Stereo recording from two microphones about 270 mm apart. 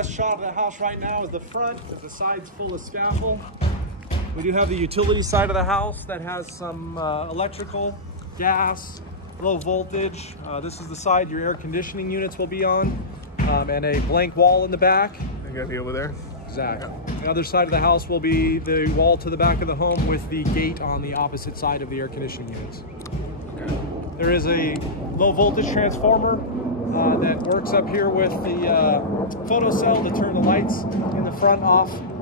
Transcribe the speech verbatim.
Best shot of the house right now is the front, as the side's full of scaffold. We do have the utility side of the house that has some uh, electrical, gas, low voltage. Uh, this is the side your air conditioning units will be on, um, and a blank wall in the back. I gotta be over there. Exactly. Yeah. The other side of the house will be the wall to the back of the home with the gate on the opposite side of the air conditioning units. Okay. There is a low voltage transformer Uh, that works up here with the uh, photocell to turn the lights in the front off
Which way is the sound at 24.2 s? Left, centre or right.
Left.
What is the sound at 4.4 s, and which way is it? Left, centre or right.
Speech, right.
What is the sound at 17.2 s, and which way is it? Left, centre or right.
Speech, left.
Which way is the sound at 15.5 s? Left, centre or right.
Centre.